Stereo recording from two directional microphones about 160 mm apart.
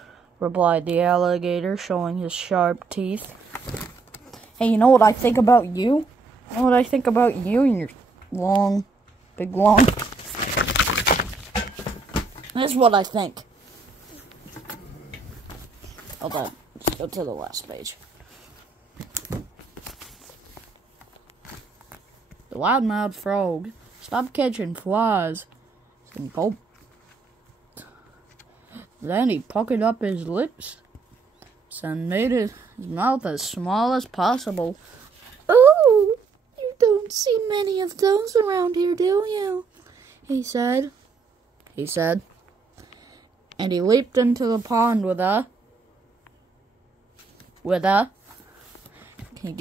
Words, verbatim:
replied the alligator, showing his sharp teeth. Hey, you know what I think about you? You know what I think about you and your long, big long... This is what I think. Hold on. Let's go to the last page. The loudmouth frog stopped catching flies and gulped. Then he puckered up his lips and made his mouth as small as possible. "Oh, you don't see many of those around here, do you?" He said. He said. And he leaped into the pond with a... With a...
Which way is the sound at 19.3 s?
15° right (ahead or behind).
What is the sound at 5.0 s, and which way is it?
A woman's voice, 15° left (ahead or behind).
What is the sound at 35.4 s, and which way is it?
A child's voice, 15° right (ahead or behind).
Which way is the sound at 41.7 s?
15° right (ahead or behind).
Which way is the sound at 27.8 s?
10° right (ahead or behind).